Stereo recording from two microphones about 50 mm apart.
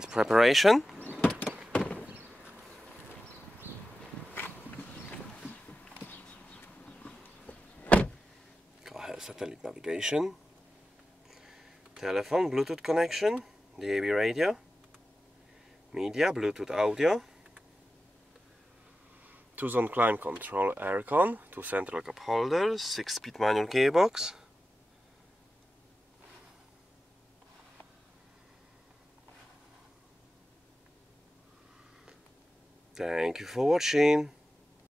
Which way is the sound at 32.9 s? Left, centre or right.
Centre.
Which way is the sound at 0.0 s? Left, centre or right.
Centre.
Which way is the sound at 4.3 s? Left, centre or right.
Left.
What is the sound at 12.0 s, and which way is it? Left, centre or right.
Speech, centre.